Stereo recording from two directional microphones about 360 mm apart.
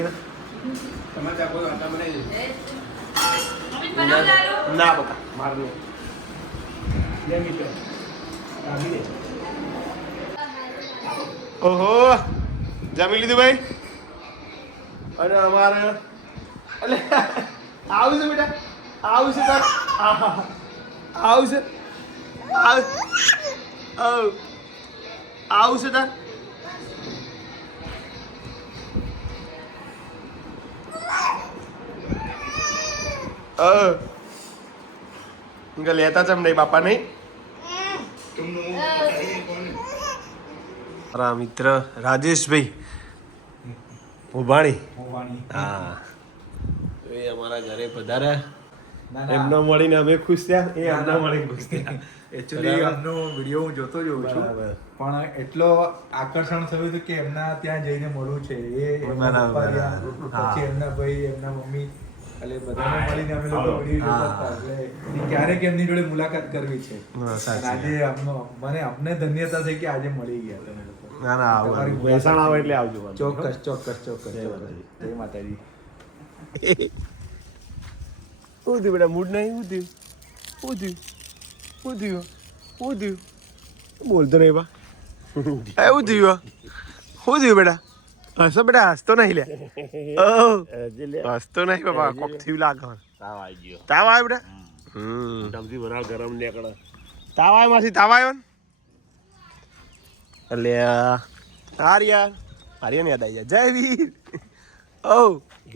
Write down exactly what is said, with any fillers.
સમાચાર બોલો આટલા બનાવી દે. મમ્મી બનાવ લાલો. ના બકા માર લો. લે મિત્ર. આવી દે. ઓહો જમી લીધું ભાઈ? અને અમારે એટલે આવું છે બેટા, આવું છે તાર આવું છે આવું છે તાર અ લેતા ચમ નહીં બાપા નહીં. મારા મિત્ર રાજેશભાઈ ભોભાણી, હા એ અમારા ઘરે પધાર્યા. એમનો મળીને અમે ખુશ થયા, એ અમને મળીને ખુશ થયા. એકચ્યુઅલી એમનો વિડીયો હું જોતો જોઉં છું, પણ એટલો આકર્ષણ થયું હતું કે એમના ત્યાં જઈને મળવું છે. એ પછી એમના ભાઈ, એમના મમ્મી, એટલે બધાને મળીને અમે લોકો વિડીયો જોતા હતા. એટલે ક્યારેક એમની જોડે મુલાકાત કરવી છે. આજે મને અમને ધન્યતા થઈ કે આજે મળી ગયા તમે લોકો. ના ના મહેસાણા આવે એટલે આવજો. ચોક્કસ ચોક્કસ ચોક્કસ. જય માતાજી. શું થયું બેટા? મૂડ નહીં? શું થયું? શું થયું? શું થયું? શું થયું? બોલતો નહીં બા. એવું થયું? શું થયું બેટા? હસો બેટા, હસતો નહીં લે. હસતો નહીં બાપા, કોક થયું લાગે. તાવ આવી ગયો. તાવ આવ્યો બેટા? હમ ડબથી ભરા ગરમ નીકળે. તાવ આવ્યો માસી? તાવ આવ્યો ને? એટલે હાર યાર, હારિયા ને યાદ આવી જાય. જય વીર. ઓ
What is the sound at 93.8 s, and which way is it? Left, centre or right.
Speech, centre.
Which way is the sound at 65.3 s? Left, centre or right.
Left.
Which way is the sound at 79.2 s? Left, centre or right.
Centre.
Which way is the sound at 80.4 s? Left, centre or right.
Centre.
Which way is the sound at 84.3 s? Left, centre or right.
Right.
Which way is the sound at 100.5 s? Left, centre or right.
Centre.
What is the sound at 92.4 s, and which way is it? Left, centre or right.
Speech, centre.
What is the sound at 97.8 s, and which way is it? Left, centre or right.
Speech, centre.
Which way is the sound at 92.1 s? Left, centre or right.
Centre.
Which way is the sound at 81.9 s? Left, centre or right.
Centre.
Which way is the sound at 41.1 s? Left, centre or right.
Centre.